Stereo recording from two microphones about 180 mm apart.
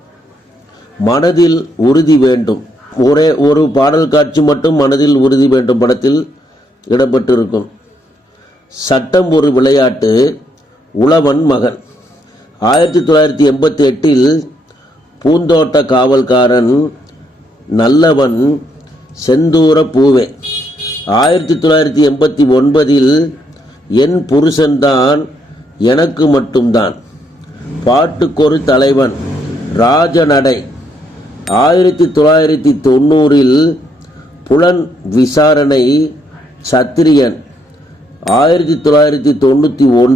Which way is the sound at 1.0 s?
20° left (ahead or behind).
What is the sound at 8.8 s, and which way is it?
A man's voice, 20° left (ahead or behind).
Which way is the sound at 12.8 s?
25° left (ahead or behind).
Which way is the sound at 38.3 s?
25° left (ahead or behind).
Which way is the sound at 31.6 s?
20° left (ahead or behind).